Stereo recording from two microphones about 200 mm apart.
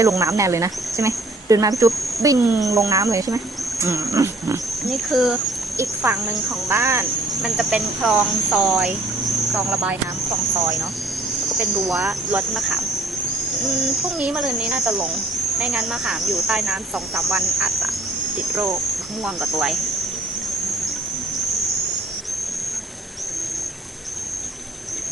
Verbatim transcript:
ลงน้ำแน่เลยนะใช่ไหมตื่นมาพี่จุ๊บวิ่งลงน้ำเลยใช่ไหมนี่คืออีกฝั่งหนึ่งของบ้านมันจะเป็นคลองซอยคลองระบายน้ำคลองซอยเนาะก็เป็นรั้วรถมะขามพรุ่งนี้มะรืนนี้น่าจะลงไม่งั้นมะขามอยู่ใต้น้ำสองสามวันอาจจะติดโรคม่วงกับตัว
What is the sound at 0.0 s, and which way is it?
Speech, 15° right (ahead or behind).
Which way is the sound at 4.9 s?
Centre (ahead or behind).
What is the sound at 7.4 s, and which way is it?
Speech, centre (ahead or behind).